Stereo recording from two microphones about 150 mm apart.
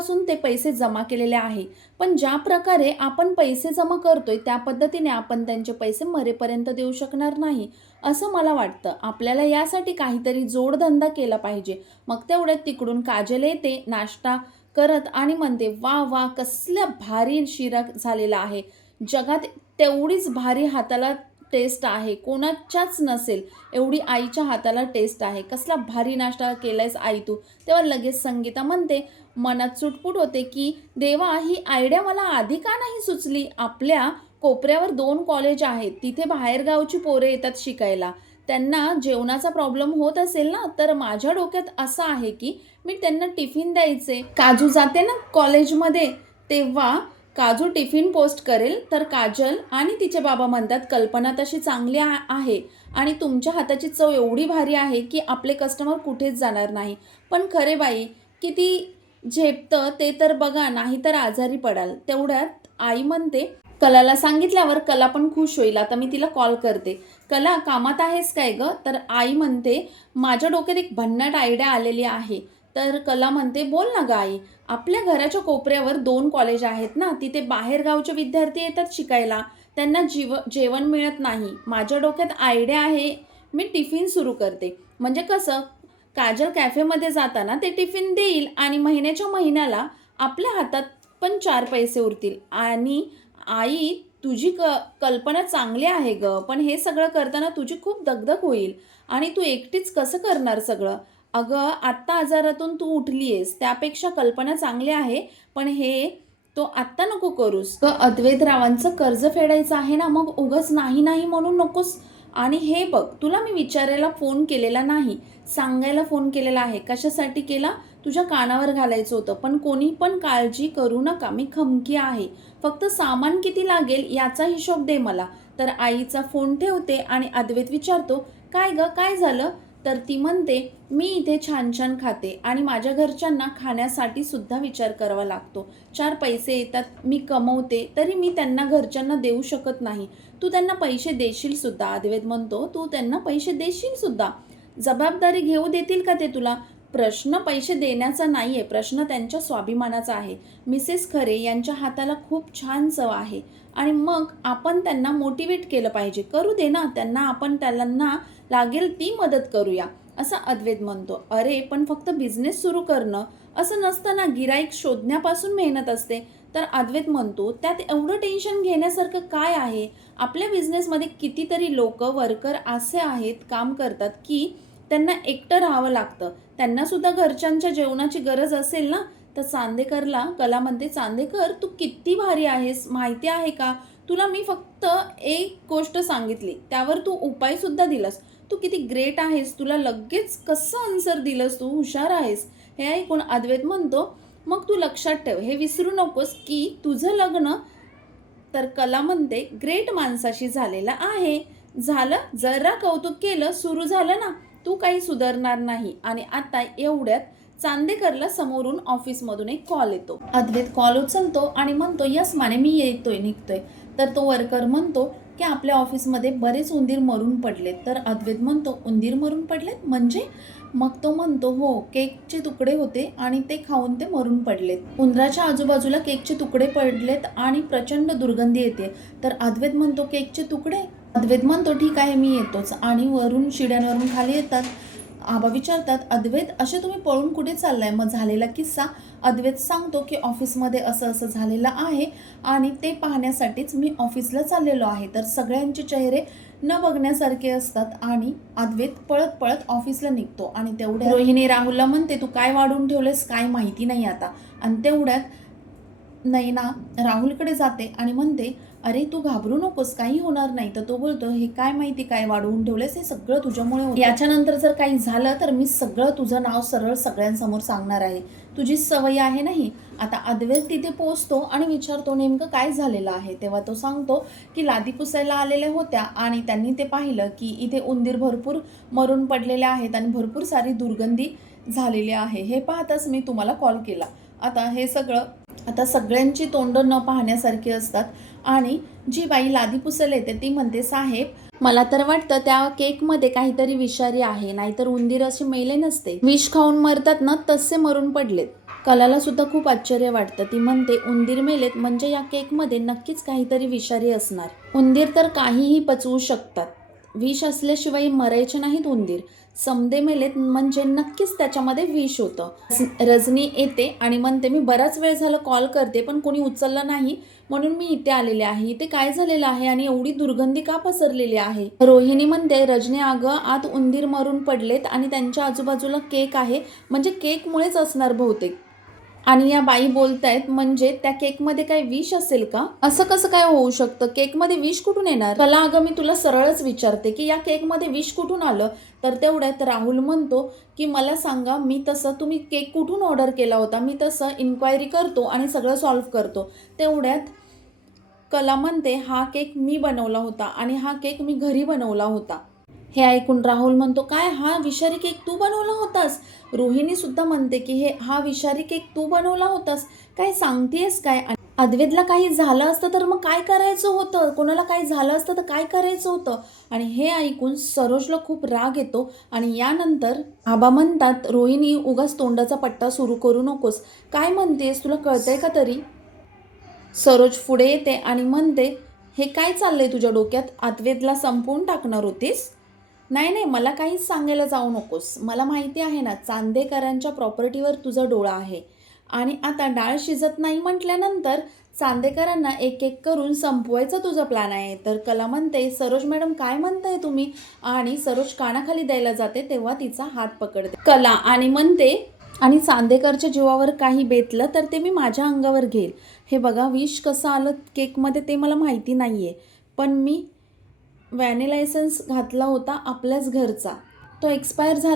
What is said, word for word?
पासून ते पैसे जमा केलेले आहे, पण ज्या प्रकारे आपण पैसे जमा करतोय त्या पद्धतीने आपण त्यांचे पैसे मरेपर्यंत देऊ शकणार नाही असं मला वाटतं. आपल्याला यासाठी काहीतरी जोडधंदा केला पाहिजे. मग तेवढ्यात तिकडून काजल येते नाश्ता करत आणि म्हणते, वा वा कसल्या भारी शिरा झालेला आहे, जगात तेवढीच भारी हाताला टेस्ट आहे, कोणाच्याच नसेल एवढी आईच्या हाताला टेस्ट आहे, कसला भारी नाश्ता केलायस आई तू. तेव्हा लगेच संगीता म्हणते, मनात चुटपुट होते की देवा ही आयडिया मला आधी का नाही सुचली. आपल्या कोपऱ्यावर दोन कॉलेज आहेत, तिथे बाहेरगावची पोरे येतात शिकायला, त्यांना जेवणाचा प्रॉब्लेम होत असेल ना, तर माझ्या डोक्यात असं आहे की मी त्यांना टिफिन द्यायचे. काजू जाते ना कॉलेजमध्ये तेव्हा काजू टिफिन पोस्ट करेल, तर काजल आणि तिचे बाबा म्हणतात कल्पना तशी चांगली आहे आणि तुमच्या हाताची चव एवढी भारी आहे की आपले कस्टमर कुठेच जाणार नाही. पण खरे बाई किती झेपतं ते तर बघा, नाही तर आजारी पडाल. तेवढ्यात आई म्हणते, कलाला सांगितल्यावर कला पण खुश होईल, आता मी तिला कॉल करते. कला कामात आहेस काय ग. तर आई म्हणते, माझ्या डोक्यात एक भन्नाट आयडिया आलेली आहे. तर कला म्हणते, बोल ना ग आई. आपल्या घराच्या कोपऱ्यावर दोन कॉलेज आहेत ना, तिथे बाहेरगावचे विद्यार्थी येतात शिकायला, त्यांना जीव जेवण मिळत नाही. माझ्या डोक्यात आयडिया आहे, मी टिफिन सुरू करते. म्हणजे कसं, काजल कॅफेमध्ये जाताना ते टिफिन देईल आणि महिन्याच्या महिन्याला आपल्या हातात पण चार पैसे उरतील. आणि आई तुझी क कल्पना चांगली आहे ग, पण हे सगळं करताना तुझी खूप दगदग होईल आणि तू एकटीच कसं करणार सगळं. अगं आत्ता आजारातून तू उठली आहेस, त्यापेक्षा कल्पना चांगली आहे, पण हे तो आत्ता नको करूस. अद्वैतरावांचं कर्ज फेडायचं आहे ना, मग उगाच नाही नाही म्हणून नकोस. आणि हे बघ, तुला मी विचारायला फोन केलेला नाही, सांगायला फोन केलेला आहे. कशासाठी केला, तुझ्या कानावर घालायचं होतं. पण कोणी पण काळजी करू नका, मी खमकी आहे, फक्त सामान किती लागेल याचा हिशोब दे मला. तर आईचा फोन ठेवते आणि अद्वैत विचारतो, काय ग काय झालं. तर ती म्हणते, मी इथे छान छान खाते आणि माझ्या घरच्यांना खाण्यासाठी सुद्धा विचार करावा लागतो. चार पैसे येतात, मी कमवते, तरी मी त्यांना घरच्यांना देऊ शकत नाही. तू त्यांना पैसे देशील सुद्धा. अद्वैत म्हणतो, तू त्यांना पैसे देशील सुद्धा, जबाबदारी घेऊ देतील का ते तुला. प्रश्न पैसे देण्याचा नाही आहे, प्रश्न त्यांच्या स्वाभिमानाचा आहे. मिसेस खरे यांच्या हाताला खूप छान चव आहे आणि मग आपण त्यांना मोटिवेट केलं पाहिजे. करू दे ना त्यांना, आपण त्यांना लागेल ती मदत करूया असं अद्वैत म्हणतो. अरे पण फक्त बिझनेस सुरू करणं असं नसतं ना, गिराईक शोधण्यापासून मेहनत असते. तर अद्वैत म्हणतो, त्यात एवढं टेन्शन घेण्यासारखं काय आहे. आपल्या बिझनेसमध्ये कितीतरी लोक वर्कर असे आहेत, काम करतात की त्यांना एकटं राहावं लागतं, त्यांनासुद्धा घरच्यांच्या जेवणाची गरज असेल ना. तर चांदेकरला कला म्हणते, चांदेकर तू किती भारी आहेस माहिती आहे का, तुला मी फक्त एक गोष्ट सांगितली त्यावर तू उपायसुद्धा दिलास, तू किती ग्रेट आहेस, तुला लगेच कसं आन्सर दिलंस, तू हुशार आहेस. हे ऐकून अद्वैत म्हणतो, मग तू लक्षात ठेव, हे विसरू नकोस की तुझं लग्न. तर कला म्हणते, ग्रेट माणसाशी झालेलं आहे. झालं, जरा कौतुक केलं, सुरू झालं ना, तू काही सुधारणार नाही. आणि आता एवढ्यात चांदेकरला समोरून ऑफिसमधून एक कॉल येतो. अद्वैत कॉल उचलतो आणि म्हणतो, यस माने मी येतोय निघतोय. तर तो वर्कर म्हणतो की आपल्या ऑफिसमध्ये बरेच उंदीर मरून पडलेत. तर अद्वैत म्हणतो उंदीर मरून पडलेत म्हणजे? मग तो म्हणतो हो, केकचे तुकडे होते आणि ते खाऊन ते मरून पडलेत. उंदराच्या आजूबाजूला केकचे तुकडे पडलेत आणि प्रचंड दुर्गंधी येते. तर अद्वैत म्हणतो केकचे तुकडे? अद्वैत म्हणतो ठीक आहे मी येतोच. आणि वरून शिड्यांवरून खाली येतात. आबा विचारतात अद्वैत असे तुम्ही पळून कुठे चाललाय? मग झालेला किस्सा अद्वैत सांगतो की ऑफिसमध्ये असं असं झालेलं आहे आणि ते पाहण्यासाठीच मी ऑफिसला चाललेलो आहे. तर सगळ्यांचे चेहरे न बघण्यासारखे असतात आणि अद्वैत पळत पळत ऑफिसला निघतो. आणि तेवढ्या रोहिणी राहुलला म्हणते तू काय वाढून ठेवलेस काय माहिती नाही आता. आणि तेवढ्यात नैना राहुलकडे जाते आणि म्हणते अरे तू घाबरू नकोस, काही होणार नाही. तर तो बोलतो हे काय माहिती काय वाढवून ठेवलेस, हे सगळं तुझ्यामुळे होतं. याच्यानंतर जर काही झालं तर मी सगळं तुझं नाव सरळ सगळ्यांसमोर सांगणार आहे. तुझी सवय आहे नाही. आता अद्वैत तिथे पोहोचतो आणि विचारतो नेमकं काय झालेलं आहे. तेव्हा तो सांगतो की लादी पुसायला आलेल्या होत्या आणि त्यांनी ते पाहिलं की इथे उंदीर भरपूर मरून पडलेले आहेत आणि भरपूर सारी दुर्गंधी झालेली आहे. हे पाहताच मी तुम्हाला कॉल केला. आता हे सगळं आता सगळ्यांची तोंड न पाहण्यासारखी असतात आणि जी बाई लादी पुसायला येते ती म्हणते साहेब मला तर वाटतं त्या केकमध्ये काहीतरी विषारी आहे, नाहीतर उंदीर असे मेले नसते. विष खाऊन मरतात ना तसे मरून पडलेत. कलाला सुद्धा खूप आश्चर्य वाटतं. ती म्हणते उंदीर मेलेत म्हणजे या केकमध्ये नक्कीच काहीतरी विषारी असणार. उंदीर तर काहीही पचवू शकतात, विष असल्याशिवाय मरायचे नाहीत उंदीर. समदे मेलेत म्हणजे नक्कीच त्याच्यामध्ये विष होतं. रजनी येते आणि म्हणते मी बराच वेळ झाला कॉल करते पण कोणी उचलला नाही म्हणून मी इथे आलेले आहे. इथे काय झालेलं आहे आणि एवढी दुर्गंधी का पसरलेली आहे? रोहिणी म्हणते रजनी अगं आत उंदीर मरून पडलेत आणि त्यांच्या आजूबाजूला केक आहे म्हणजे केकमुळेच असणार बहुतेक. आणि या बाई बोलतायत म्हणजे त्या केकमध्ये काय विष असेल का? असं कसं काय होऊ शकतं? केकमध्ये विष कुठून येणार? कला अगं मी तुला सरळच विचारते की या केकमध्ये विष कुठून आलं? तर तेवढ्यात राहुल म्हणतो की मला सांगा मी तसं तुम्ही केक कुठून ऑर्डर केला होता, मी तसं इन्क्वायरी करतो आणि सगळं सॉल्व्ह करतो. तेवढ्यात कला म्हणते हा केक मी बनवला होता आणि हा केक मी घरी बनवला होता. हे ऐकून राहुल म्हणतो काय हा विषारी केक तू बनवला होतास? रोहिणी सुद्धा म्हणते की हे हा विषारी केक तू बनवला होतास, काय सांगतेस काय? अद्वैतला काही झालं असतं तर मग काय करायचं होतं? कोणाला काही झालं असतं तर काय करायचं होतं? आणि हे ऐकून सरोजला खूप राग येतो आणि यानंतर आबा म्हणतात रोहिणी उगाच तोंडाचा पट्टा सुरू करू नकोस. काय म्हणतेस, तुला कळतंय का तरी? सरोज पुढे येते आणि म्हणते हे काय चाललंय तुझ्या डोक्यात? अद्वैतला संपवून टाकणार होतीस? नाही नाही मला काहीच सांगायला जाऊ नकोस. मला माहिती आहे ना चांदेकरांच्या प्रॉपर्टीवर तुझा डोळा आहे आणि आता डाळ शिजत नाही म्हटल्यानंतर चांदेकरांना एक एक करून संपवायचा तुझा प्लॅन आहे. तर कला म्हणते सरोज मॅडम काय म्हणताय तुम्ही? आणि सरोज कानाखाली द्यायला जाते तेव्हा तिचा हात पकडते कला आणि म्हणते आणि चांदेकरच्या जीवावर काही बेतलं तर ते मी माझ्या अंगावर घेईल. हे बघा विष कसं आलं केकमध्ये ते मला माहिती नाही आहे पण मी व्हॅनिला एसेन्स घातला होता आपल्याच घरचा, तो एक्सपायर झाला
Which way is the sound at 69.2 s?
40° right (ahead or behind).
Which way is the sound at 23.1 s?
40° right (ahead or behind).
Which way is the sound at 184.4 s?
40° right (ahead or behind).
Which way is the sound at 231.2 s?
50° right (ahead or behind).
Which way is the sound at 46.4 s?
40° right (ahead or behind).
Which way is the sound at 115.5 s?
40° right (ahead or behind).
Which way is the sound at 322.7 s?
35° right (ahead or behind).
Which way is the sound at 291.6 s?
30° right (ahead or behind).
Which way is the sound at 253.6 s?
50° right (ahead or behind).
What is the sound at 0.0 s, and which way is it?
A woman's voice, 40° right (ahead or behind).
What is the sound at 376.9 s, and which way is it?
Speech, 35° right (ahead or behind).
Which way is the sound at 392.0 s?
35° right (ahead or behind).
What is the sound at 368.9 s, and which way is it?
Speech, 35° right (ahead or behind).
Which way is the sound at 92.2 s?
40° right (ahead or behind).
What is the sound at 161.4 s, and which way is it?
A woman's voice, 45° right (ahead or behind).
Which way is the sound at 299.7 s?
40° right (ahead or behind).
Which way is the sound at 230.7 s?
55° right (ahead or behind).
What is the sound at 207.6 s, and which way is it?
A woman's voice, 45° right (ahead or behind).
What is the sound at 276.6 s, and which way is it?
A woman's voice, 45° right (ahead or behind).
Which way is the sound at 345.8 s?
35° right (ahead or behind).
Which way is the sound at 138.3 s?
45° right (ahead or behind).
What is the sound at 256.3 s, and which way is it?
A woman's voice, 50° right (ahead or behind).